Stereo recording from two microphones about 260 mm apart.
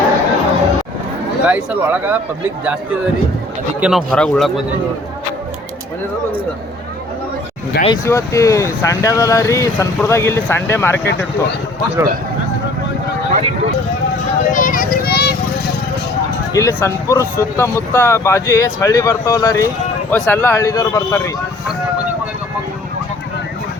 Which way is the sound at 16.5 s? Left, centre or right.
Centre.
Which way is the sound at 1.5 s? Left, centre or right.
Centre.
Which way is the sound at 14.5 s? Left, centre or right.
Left.